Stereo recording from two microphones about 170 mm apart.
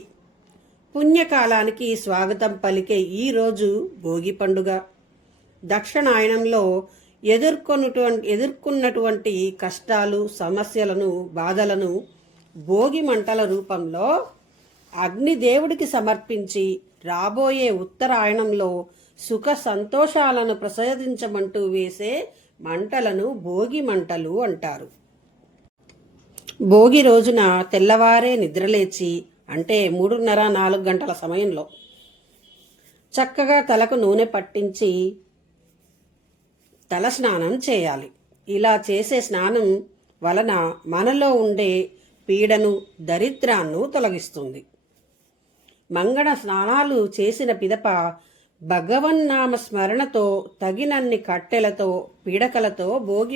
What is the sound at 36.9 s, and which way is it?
Speech, 40° right (ahead or behind).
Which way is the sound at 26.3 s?
35° right (ahead or behind).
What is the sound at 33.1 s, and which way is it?
A woman's voice, 35° right (ahead or behind).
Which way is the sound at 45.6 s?
35° right (ahead or behind).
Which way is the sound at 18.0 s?
35° right (ahead or behind).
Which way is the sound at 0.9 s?
40° right (ahead or behind).